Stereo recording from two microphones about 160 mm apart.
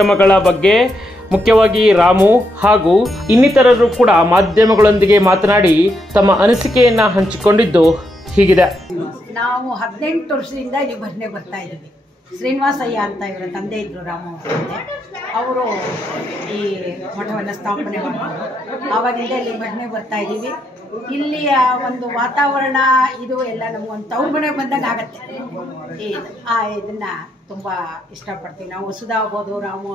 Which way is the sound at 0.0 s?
5° left (ahead or behind).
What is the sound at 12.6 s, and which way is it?
Speech, 5° left (ahead or behind).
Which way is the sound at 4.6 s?
20° right (ahead or behind).